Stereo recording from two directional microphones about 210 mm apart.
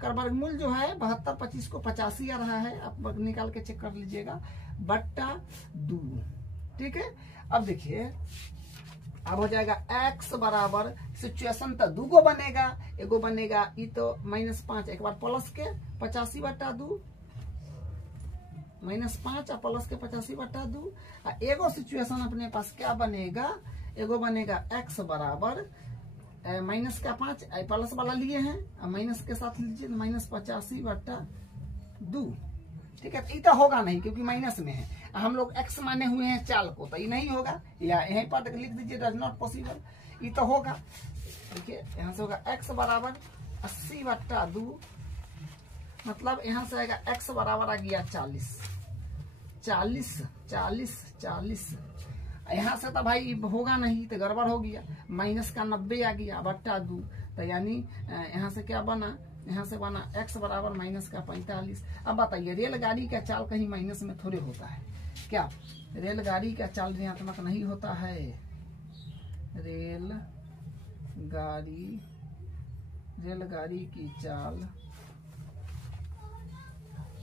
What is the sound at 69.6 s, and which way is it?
Speech, 20° left (ahead or behind).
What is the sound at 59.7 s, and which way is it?
A woman's voice, 15° left (ahead or behind).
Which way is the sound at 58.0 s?
15° left (ahead or behind).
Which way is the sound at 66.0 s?
20° left (ahead or behind).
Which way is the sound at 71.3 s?
20° left (ahead or behind).